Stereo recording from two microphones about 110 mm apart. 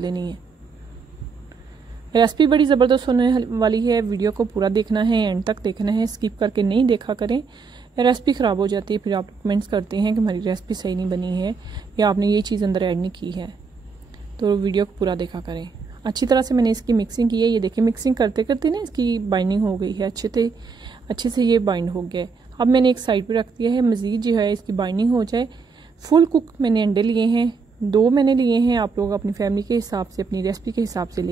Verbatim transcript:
लेनी है। रेसिपी बड़ी ज़बरदस्त होने वाली है, वीडियो को पूरा देखना है, एंड तक देखना है, स्किप करके नहीं देखा करें। रेसिपी ख़राब हो जाती है, फिर आप कमेंट्स करते हैं कि हमारी रेसिपी सही नहीं बनी है या आपने ये चीज़ अंदर ऐड नहीं की है, तो वीडियो को पूरा देखा करें। अच्छी तरह से मैंने इसकी मिक्सिंग की है, ये देखिए मिक्सिंग करते करते ना इसकी बाइंडिंग हो गई है, अच्छे से अच्छे से ये बाइंड हो गया है। अब मैंने एक साइड पे रख दिया है, मज़ीद जो है इसकी बाइंडिंग हो जाए। फुल कुक मैंने अंडे लिए हैं, दो मैंने लिए हैं, आप लोग अपनी फैमिली के हिसाब से अपनी रेसिपी के हिसाब से ले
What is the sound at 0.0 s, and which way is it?
A woman's voice, 40° right (ahead or behind).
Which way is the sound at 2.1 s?
45° right (ahead or behind).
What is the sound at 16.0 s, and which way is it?
A woman's voice, 40° right (ahead or behind).